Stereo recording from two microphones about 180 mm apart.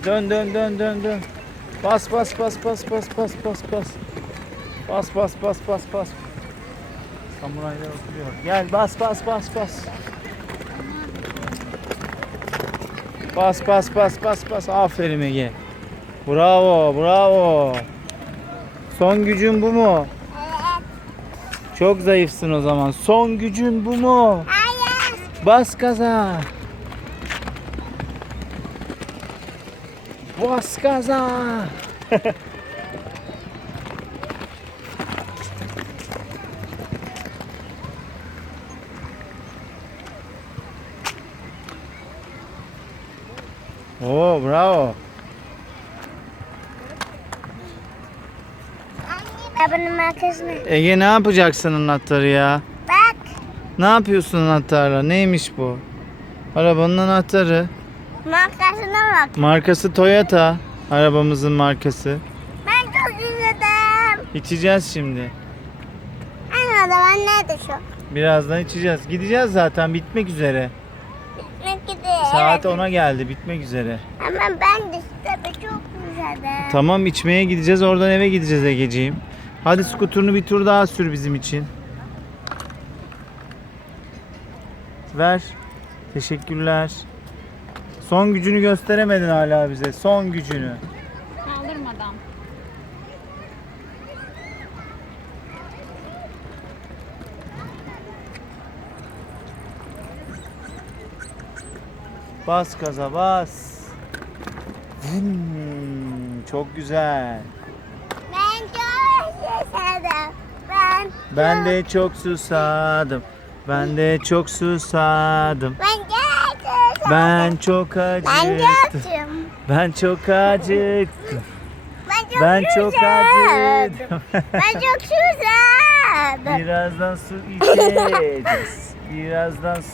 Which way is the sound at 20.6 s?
10° right (ahead or behind).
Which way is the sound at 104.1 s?
5° right (ahead or behind).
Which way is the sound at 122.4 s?
10° left (ahead or behind).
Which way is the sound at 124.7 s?
5° right (ahead or behind).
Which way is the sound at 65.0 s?
Centre (ahead or behind).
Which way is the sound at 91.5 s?
40° left (ahead or behind).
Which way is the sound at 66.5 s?
Centre (ahead or behind).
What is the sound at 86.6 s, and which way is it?
Speech, 15° left (ahead or behind).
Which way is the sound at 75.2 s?
10° left (ahead or behind).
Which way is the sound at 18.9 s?
10° right (ahead or behind).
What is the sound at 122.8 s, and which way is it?
Speech, centre (ahead or behind).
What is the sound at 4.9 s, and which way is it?
Speech, centre (ahead or behind).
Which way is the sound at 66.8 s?
20° right (ahead or behind).